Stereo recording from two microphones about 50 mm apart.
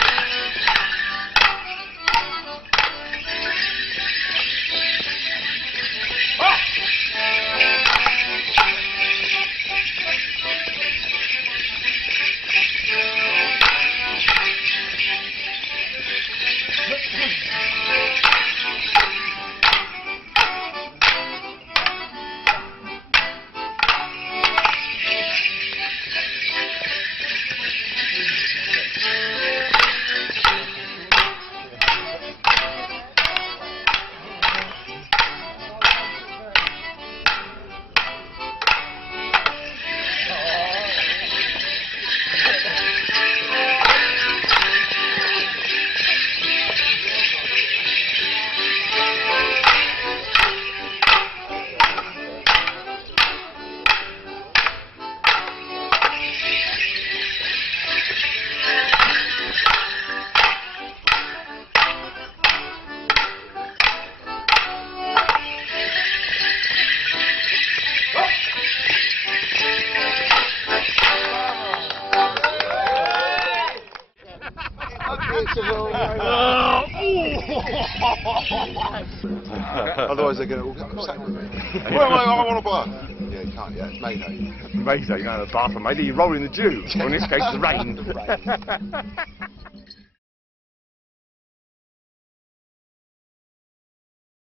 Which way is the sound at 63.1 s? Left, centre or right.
Centre.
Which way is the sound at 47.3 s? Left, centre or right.
Centre.